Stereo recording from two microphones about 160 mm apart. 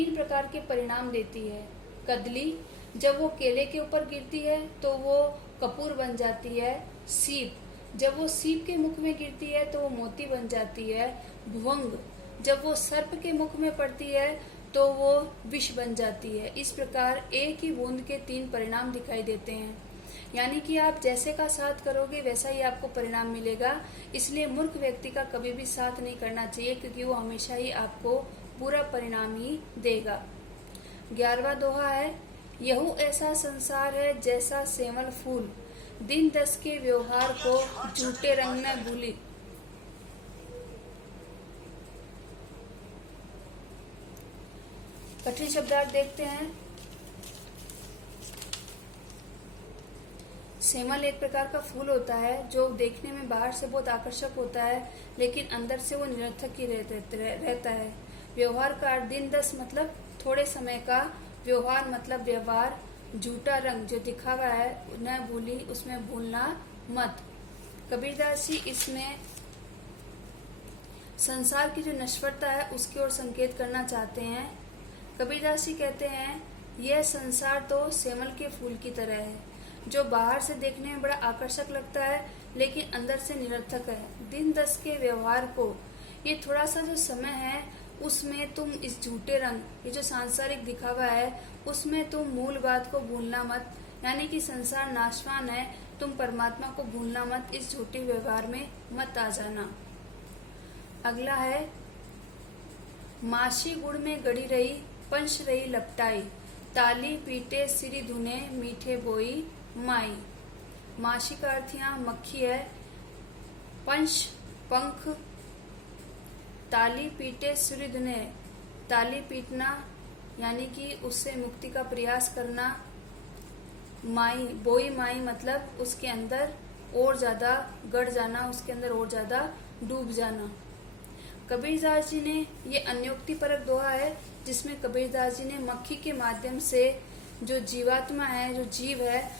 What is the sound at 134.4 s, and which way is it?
A woman's voice, 90° left.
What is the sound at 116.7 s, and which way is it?
A woman's voice, 90° left.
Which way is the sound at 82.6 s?
90° left.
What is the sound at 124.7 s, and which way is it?
A woman's voice, 90° left.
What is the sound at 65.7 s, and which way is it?
A woman's voice, 90° left.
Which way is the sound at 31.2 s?
90° left.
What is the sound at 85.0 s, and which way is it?
A woman's voice, 90° left.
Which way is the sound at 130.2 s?
90° left.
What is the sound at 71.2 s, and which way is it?
A woman's voice, 90° left.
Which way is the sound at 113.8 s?
90° left.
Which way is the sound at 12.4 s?
90° left.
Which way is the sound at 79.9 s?
90° left.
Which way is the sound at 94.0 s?
90° left.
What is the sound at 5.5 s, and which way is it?
A woman's voice, 70° left (ahead or behind).